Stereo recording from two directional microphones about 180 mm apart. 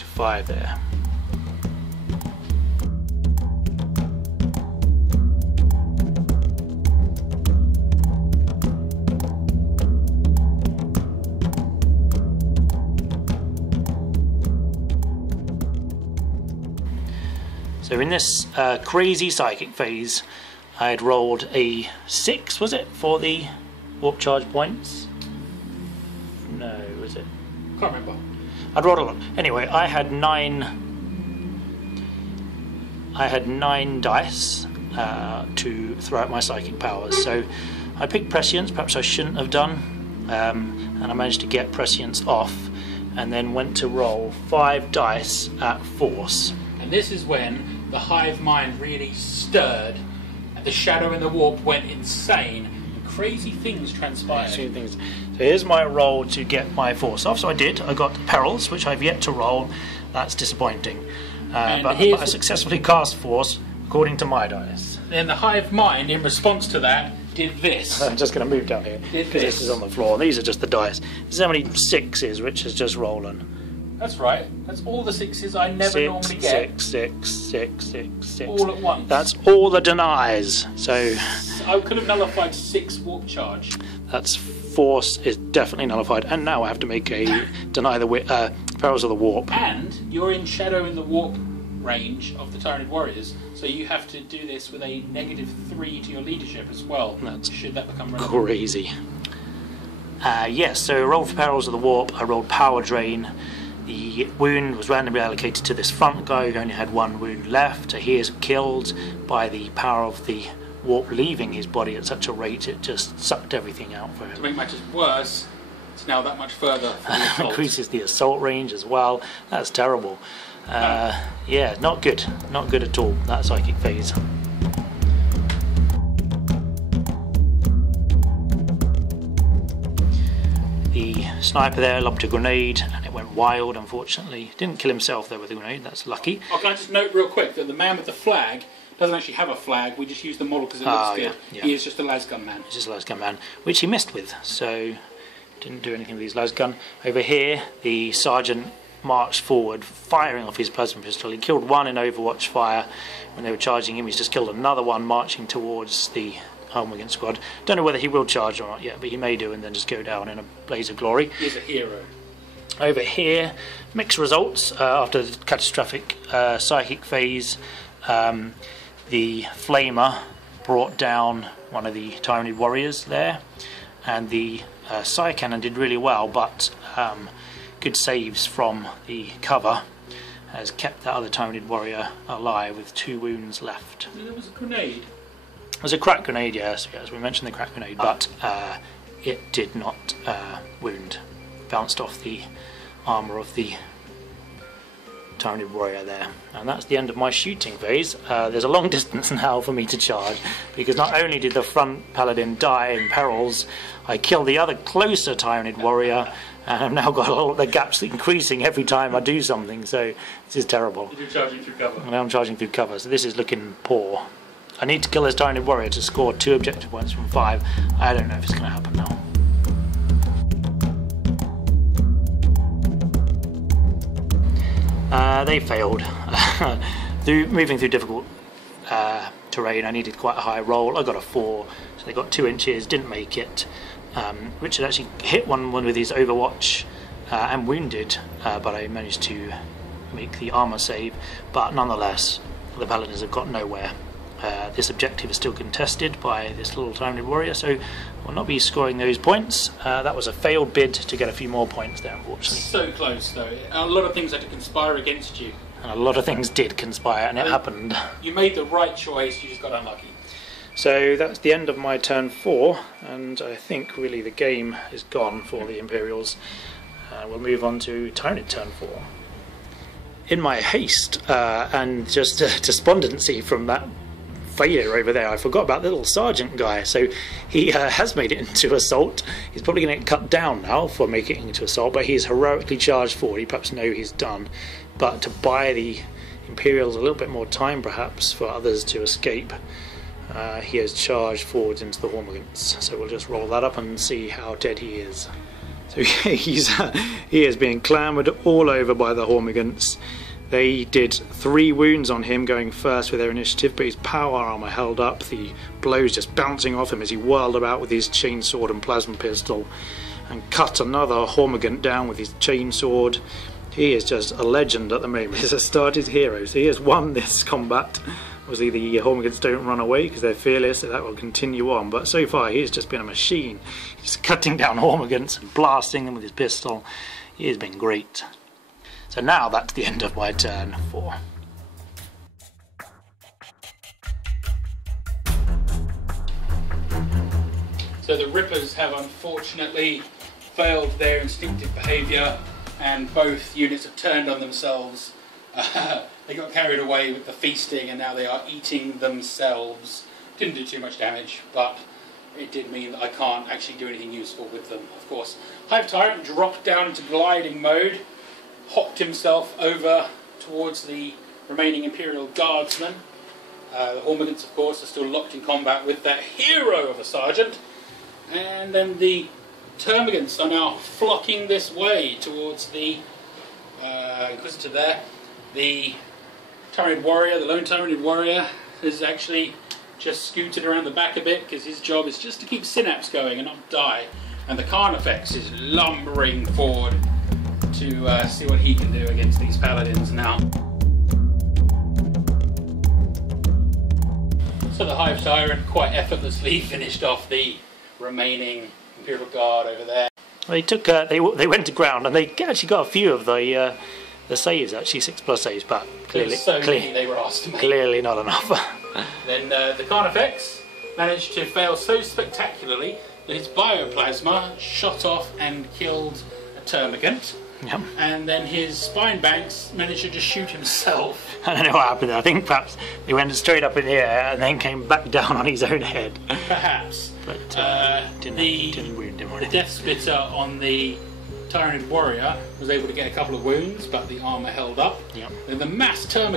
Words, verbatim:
five there. So in this uh, crazy psychic phase, I had rolled a six, was it, for the warp charge points? No, was it? Can't remember. I'd rolled a lot. Anyway, I had nine. I had nine dice uh, to throw out my psychic powers. So I picked prescience. Perhaps I shouldn't have done, um, and I managed to get prescience off, and then went to roll five dice at force. And this is when the hive mind really stirred, and the shadow and the warp went insane, and crazy things transpired. Crazy things. So here's my roll to get my force off. So I did. I got perils, which I've yet to roll. That's disappointing. Uh, but, but I successfully cast force according to my dice. Then the hive mind, in response to that, did this. I'm just going to move down here because this. this is on the floor. These are just the dice. This is how many sixes Rich has just rollen. That's right. That's all the sixes I never six, normally get. Six, six, six, six, six. All at once. That's all the denies. So I could have nullified six warp charge. That's force is definitely nullified, and now I have to make a deny the uh, perils of the warp. And you're in shadow in the warp range of the Tyranid Warriors, so you have to do this with a negative three to your leadership as well. That's should that become relevant. Crazy. Uh, yes. So roll for perils of the warp. I rolled power drain. The wound was randomly allocated to this front guy who only had one wound left. He is killed by the power of the warp leaving his body at such a rate it just sucked everything out for him. To make matters worse, it's now that much further for the assault. Increases the assault range as well. That's terrible. Uh, no. Yeah, not good. Not good at all, that psychic phase. The sniper there lobbed a grenade and it went wild, unfortunately. Didn't kill himself though with the grenade, that's lucky. Oh, can I just note real quick that the man with the flag doesn't actually have a flag, we just use the model because it looks oh, good. Yeah, yeah. He is just a lasgun man. He's just a lasgun man, which he missed with, so didn't do anything with his lasgun. Over here, the sergeant marched forward, firing off his plasma pistol. He killed one in Overwatch fire when they were charging him. He's just killed another one marching towards the Helmwigan squad. Don't know whether he will charge or not yet, but he may do and then just go down in a blaze of glory. He's a hero. Over here, mixed results uh, after the catastrophic uh, psychic phase. Um, the Flamer brought down one of the Tyranid Warriors there, and the uh, Psy Cannon did really well, but um, good saves from the cover has kept that other Tyranid Warrior alive with two wounds left. There was a grenade. It was a crack grenade, yes, yes, we mentioned the crack grenade, but uh, it did not uh, wound. Bounced off the armour of the Tyranid Warrior there. And that's the end of my shooting phase. Uh, there's a long distance now for me to charge, because not only did the front Paladin die in perils, I killed the other closer Tyranid Warrior, and I've now got all the gaps increasing every time I do something, so this is terrible. You're charging through cover. Now I'm charging through cover, so this is looking poor. I need to kill this Tyranid Warrior to score two objective points from five. I don't know if it's going to happen now. Uh, they failed. through moving through difficult uh, terrain. I needed quite a high roll. I got a four, so they got two inches, didn't make it. Um, Richard actually hit one, one with his Overwatch uh, and wounded, uh, but I managed to make the armor save. But nonetheless, the Paladins have got nowhere. Uh, this objective is still contested by this little Tyranid warrior, so I will not be scoring those points. Uh, that was a failed bid to get a few more points there, unfortunately. So close, though. A lot of things had to conspire against you. And a lot of things did conspire, and it happened. You made the right choice, you just got unlucky. So that's the end of my turn four, and I think really the game is gone for the Imperials. Uh, we'll move on to Tyranid turn four. In my haste uh, and just uh, despondency from that failure over there, I forgot about the little sergeant guy. So he uh, has made it into assault. He's probably going to get cut down now for making it into assault, but he's heroically charged forward. He perhaps know he's done, but to buy the Imperials a little bit more time perhaps for others to escape, uh, he has charged forwards into the Hormagaunts. So we'll just roll that up and see how dead he is. So he's uh, he is being clamoured all over by the Hormagaunts. They did three wounds on him going first with their initiative, but his power armour held up, the blows just bouncing off him as he whirled about with his chainsword and plasma pistol, and cut another Hormagaunt down with his chainsword. He is just a legend at the moment. He's a started hero, so he has won this combat. Obviously the Hormagaunts don't run away because they're fearless, so that will continue on, but so far he has just been a machine. He's cutting down Hormagaunts and blasting them with his pistol. He has been great. So now that's the end of my turn four. So the Rippers have unfortunately failed their instinctive behaviour, and both units have turned on themselves. Uh, they got carried away with the feasting, and now they are eating themselves. Didn't do too much damage, but it did mean that I can't actually do anything useful with them, of course. Hive Tyrant dropped down into gliding mode, hopped himself over towards the remaining Imperial Guardsmen. Uh, the Hormagaunts, of course, are still locked in combat with that hero of a sergeant. And then the Termagants are now flocking this way towards the uh, Inquisitor there. The Tyranid warrior, the lone Tyranid warrior, has actually just scooted around the back a bit because his job is just to keep Synapse going and not die. And the Carnifex is lumbering forward to uh, see what he can do against these Paladins now. So the Hive Tyrant quite effortlessly finished off the remaining Imperial Guard over there. They took, uh, they they went to ground and they actually got a few of the uh, the saves, actually six plus saves, but clearly so clearly they were asked to make. Clearly not enough. Then uh, the Carnifex managed to fail so spectacularly that his bioplasma shot off and killed a Termagant. Yep. And then his spine banks managed to just shoot himself. I don't know what happened there. I think perhaps he went straight up in the air and then came back down on his own head. Perhaps. But uh, uh, didn't, the, didn't wound him. The Death Splitter on the Tyranid warrior was able to get a couple of wounds, but the armour held up. Yep. And the mass Termagant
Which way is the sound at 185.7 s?
5° left (ahead or behind).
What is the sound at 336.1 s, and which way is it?
Music, centre (ahead or behind).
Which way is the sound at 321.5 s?
5° left (ahead or behind).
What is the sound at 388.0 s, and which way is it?
Speech, 20° right (ahead or behind).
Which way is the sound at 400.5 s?
5° right (ahead or behind).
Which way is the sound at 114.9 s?
40° left (ahead or behind).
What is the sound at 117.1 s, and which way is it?
Speech, 5° right (ahead or behind).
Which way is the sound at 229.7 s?
Centre (ahead or behind).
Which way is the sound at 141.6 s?
40° right (ahead or behind).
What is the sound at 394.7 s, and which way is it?
Speech, 10° left (ahead or behind).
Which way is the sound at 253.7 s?
35° left (ahead or behind).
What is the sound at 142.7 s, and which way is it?
Speech, centre (ahead or behind).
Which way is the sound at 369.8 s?
40° right (ahead or behind).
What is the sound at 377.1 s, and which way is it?
Speech, 35° right (ahead or behind).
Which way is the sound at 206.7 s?
5° right (ahead or behind).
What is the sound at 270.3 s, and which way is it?
Speech, 5° right (ahead or behind).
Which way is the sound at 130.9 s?
Centre (ahead or behind).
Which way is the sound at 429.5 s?
45° right (ahead or behind).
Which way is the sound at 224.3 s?
Centre (ahead or behind).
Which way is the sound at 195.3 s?
20° right (ahead or behind).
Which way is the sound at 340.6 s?
45° right (ahead or behind).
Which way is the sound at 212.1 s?
5° right (ahead or behind).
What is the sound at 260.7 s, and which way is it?
Speech, centre (ahead or behind).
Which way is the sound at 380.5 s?
35° right (ahead or behind).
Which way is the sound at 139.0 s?
40° right (ahead or behind).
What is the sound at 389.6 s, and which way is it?
Speech, 15° right (ahead or behind).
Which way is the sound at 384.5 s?
25° right (ahead or behind).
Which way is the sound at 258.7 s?
35° left (ahead or behind).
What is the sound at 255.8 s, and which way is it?
Speech, centre (ahead or behind).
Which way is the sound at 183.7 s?
5° left (ahead or behind).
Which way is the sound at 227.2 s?
Centre (ahead or behind).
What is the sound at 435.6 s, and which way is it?
Speech, 50° right (ahead or behind).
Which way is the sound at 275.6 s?
Centre (ahead or behind).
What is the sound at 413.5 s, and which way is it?
Speech, 35° right (ahead or behind).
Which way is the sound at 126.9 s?
Centre (ahead or behind).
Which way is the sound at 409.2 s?
20° right (ahead or behind).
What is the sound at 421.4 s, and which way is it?
A man's voice, centre (ahead or behind).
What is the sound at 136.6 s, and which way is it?
Speech, 45° right (ahead or behind).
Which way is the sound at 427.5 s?
40° right (ahead or behind).